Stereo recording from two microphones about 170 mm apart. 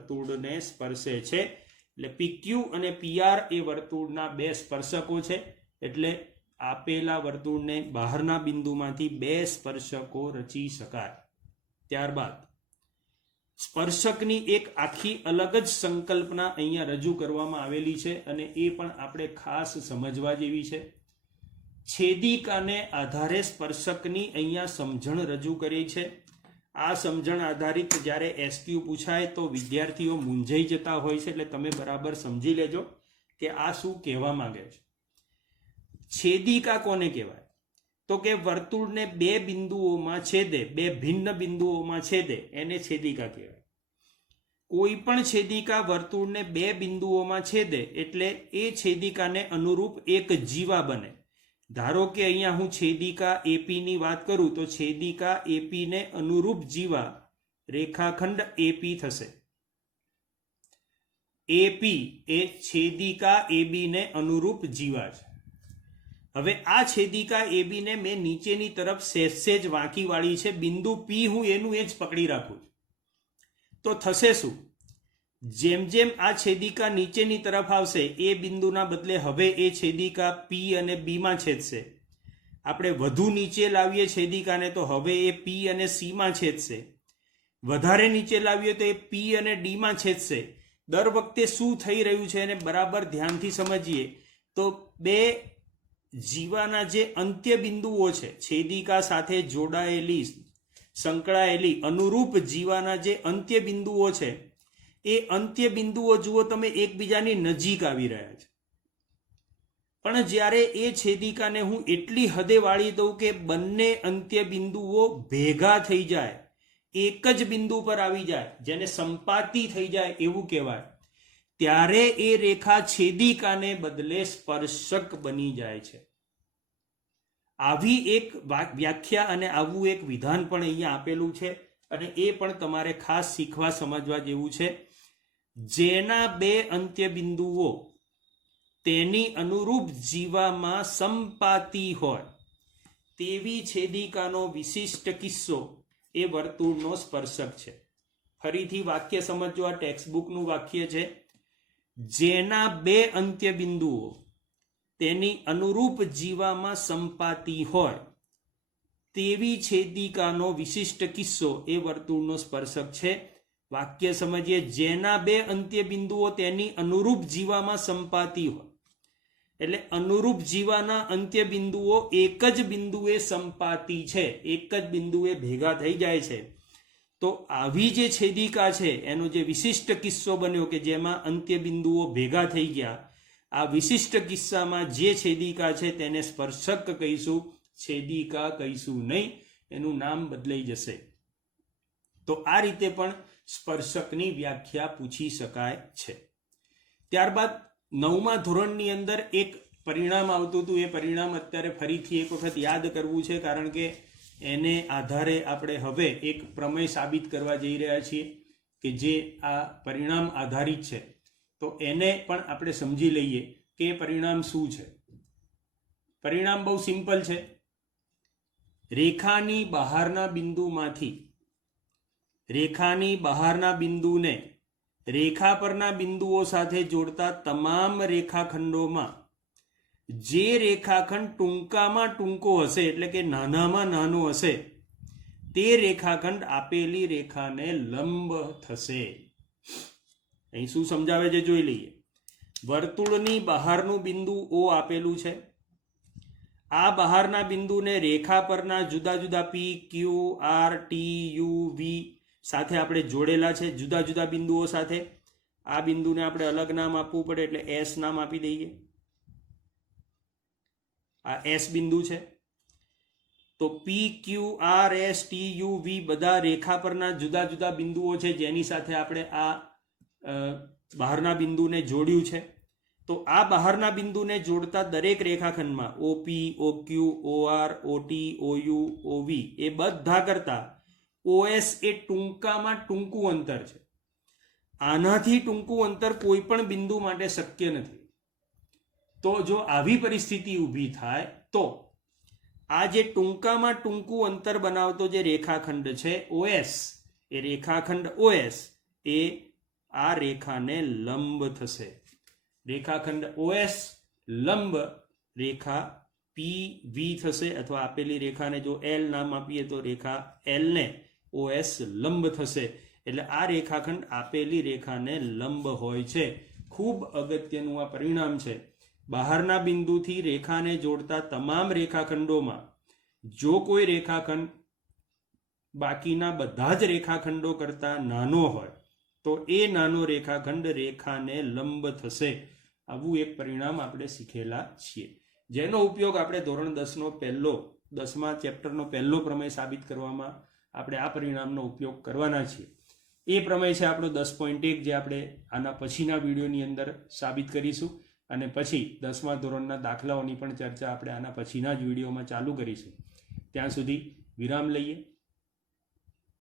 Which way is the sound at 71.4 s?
45° right (ahead or behind).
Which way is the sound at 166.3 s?
50° right (ahead or behind).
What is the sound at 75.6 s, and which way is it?
Speech, 55° right (ahead or behind).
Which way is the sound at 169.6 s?
50° right (ahead or behind).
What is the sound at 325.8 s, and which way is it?
Speech, 45° right (ahead or behind).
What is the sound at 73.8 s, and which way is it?
Speech, 55° right (ahead or behind).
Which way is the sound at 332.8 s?
40° right (ahead or behind).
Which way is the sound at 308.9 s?
55° right (ahead or behind).